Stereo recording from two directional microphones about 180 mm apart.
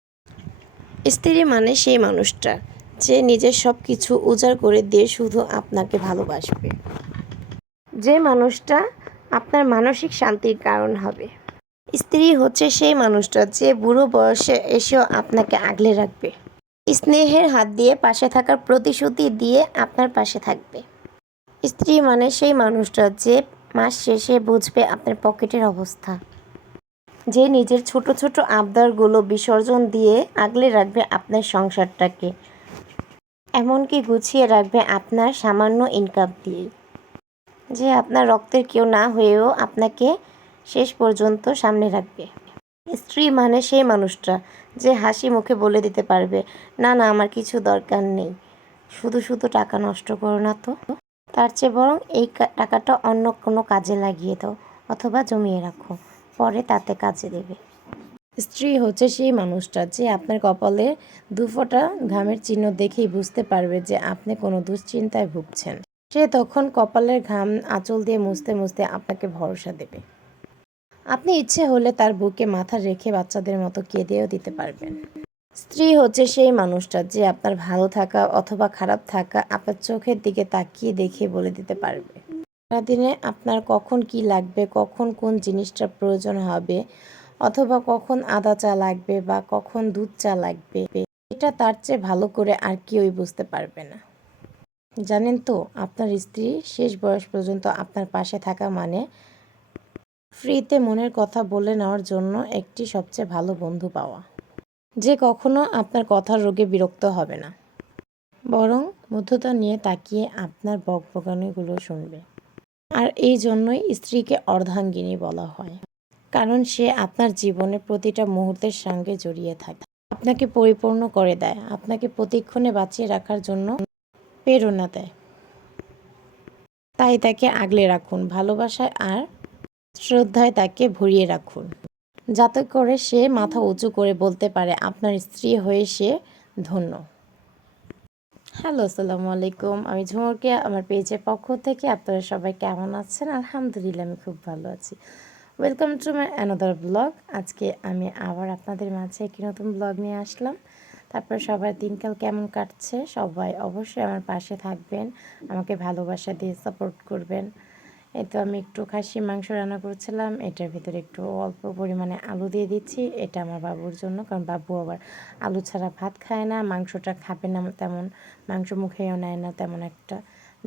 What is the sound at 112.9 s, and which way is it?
A woman's voice, 40° right (ahead or behind).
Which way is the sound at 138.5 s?
30° right (ahead or behind).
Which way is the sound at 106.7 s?
30° right (ahead or behind).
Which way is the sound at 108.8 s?
25° right (ahead or behind).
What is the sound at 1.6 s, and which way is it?
Speech, 50° right (ahead or behind).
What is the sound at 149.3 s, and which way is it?
Speech, 15° right (ahead or behind).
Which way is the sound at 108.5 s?
40° right (ahead or behind).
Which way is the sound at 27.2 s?
15° right (ahead or behind).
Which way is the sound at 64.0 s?
20° right (ahead or behind).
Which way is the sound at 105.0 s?
35° right (ahead or behind).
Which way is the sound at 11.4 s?
35° right (ahead or behind).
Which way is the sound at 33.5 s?
20° right (ahead or behind).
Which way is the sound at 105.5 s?
30° right (ahead or behind).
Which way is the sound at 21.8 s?
35° right (ahead or behind).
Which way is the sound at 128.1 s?
30° right (ahead or behind).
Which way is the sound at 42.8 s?
15° right (ahead or behind).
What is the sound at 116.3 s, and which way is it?
A woman's voice, 40° right (ahead or behind).